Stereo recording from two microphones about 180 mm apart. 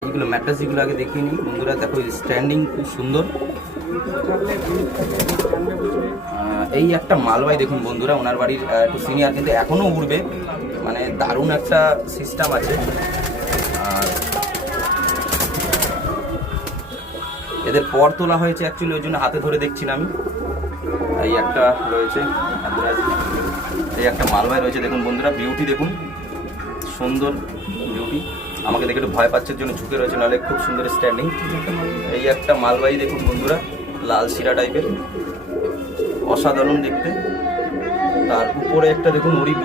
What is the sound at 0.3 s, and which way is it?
Speech, 10° right (ahead or behind).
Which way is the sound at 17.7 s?
15° right (ahead or behind).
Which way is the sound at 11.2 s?
15° right (ahead or behind).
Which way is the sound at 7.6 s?
20° right (ahead or behind).